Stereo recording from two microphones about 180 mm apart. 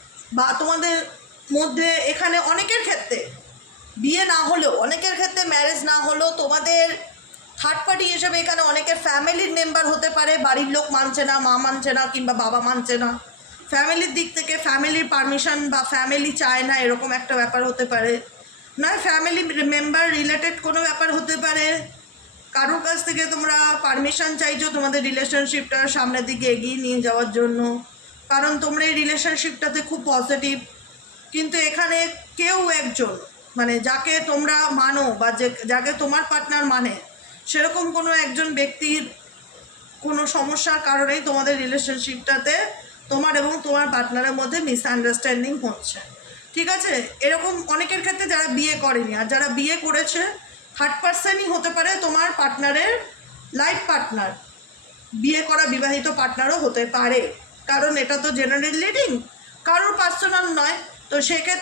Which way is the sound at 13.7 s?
70° left (ahead or behind).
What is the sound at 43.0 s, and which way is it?
A woman's voice, 70° left (ahead or behind).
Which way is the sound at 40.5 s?
70° left (ahead or behind).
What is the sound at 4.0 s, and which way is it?
A man's voice, 85° left.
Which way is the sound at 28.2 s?
70° left (ahead or behind).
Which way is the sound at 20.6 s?
70° left (ahead or behind).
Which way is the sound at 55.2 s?
70° left (ahead or behind).